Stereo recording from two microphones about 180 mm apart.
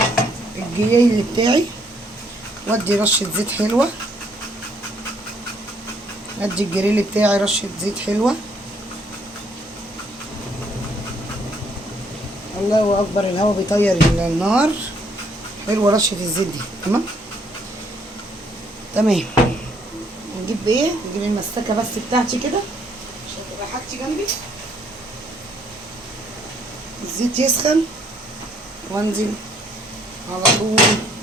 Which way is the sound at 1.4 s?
25° right (ahead or behind).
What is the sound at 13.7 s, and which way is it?
Speech, 15° left (ahead or behind).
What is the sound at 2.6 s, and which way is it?
Speech, 10° right (ahead or behind).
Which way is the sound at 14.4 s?
5° right (ahead or behind).